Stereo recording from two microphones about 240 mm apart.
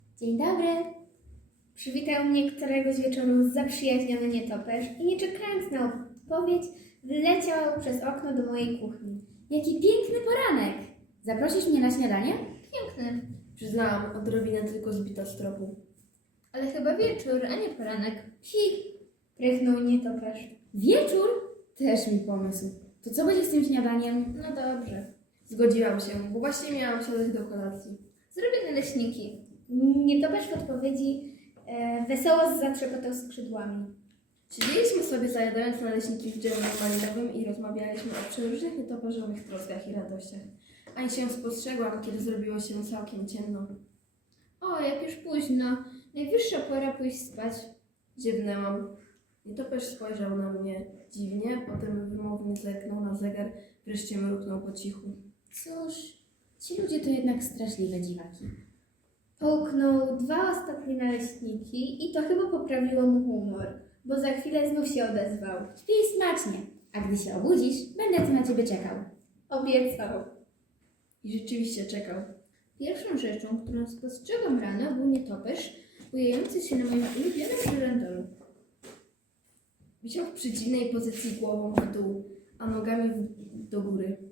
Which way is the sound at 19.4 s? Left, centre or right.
Left.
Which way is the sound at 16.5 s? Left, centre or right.
Left.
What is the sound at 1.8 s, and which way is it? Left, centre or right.
A woman's voice, left.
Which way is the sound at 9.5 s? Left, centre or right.
Left.